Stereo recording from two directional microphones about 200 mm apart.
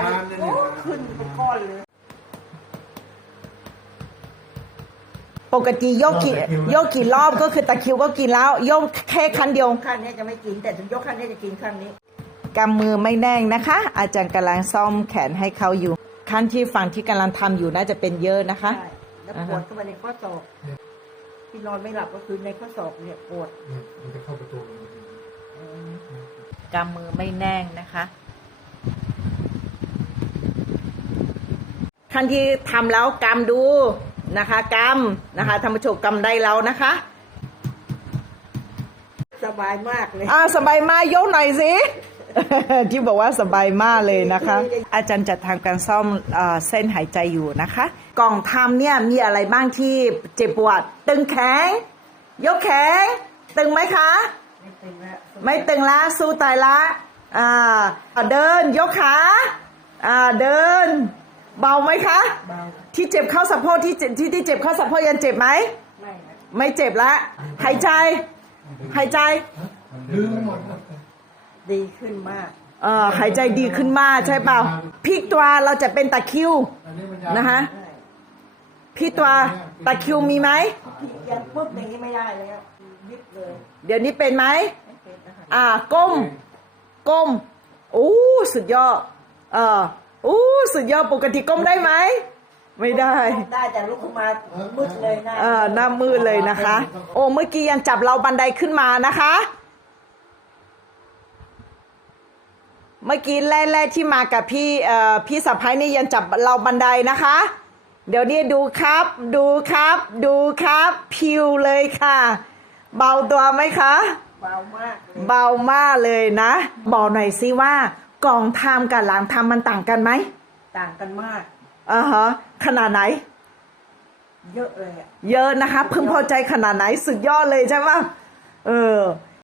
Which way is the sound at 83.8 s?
10° right (ahead or behind).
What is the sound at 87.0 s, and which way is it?
Speech, 15° right (ahead or behind).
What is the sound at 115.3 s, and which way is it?
Speech, 15° right (ahead or behind).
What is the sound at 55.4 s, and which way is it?
Speech, 15° right (ahead or behind).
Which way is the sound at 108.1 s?
15° right (ahead or behind).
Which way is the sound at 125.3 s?
10° right (ahead or behind).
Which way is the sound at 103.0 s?
10° right (ahead or behind).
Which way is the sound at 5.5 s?
10° right (ahead or behind).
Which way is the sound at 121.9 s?
10° right (ahead or behind).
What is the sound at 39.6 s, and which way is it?
A woman's voice, 10° right (ahead or behind).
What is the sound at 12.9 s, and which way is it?
A man's voice, 15° right (ahead or behind).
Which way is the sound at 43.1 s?
15° right (ahead or behind).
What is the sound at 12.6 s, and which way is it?
A woman's voice, 5° right (ahead or behind).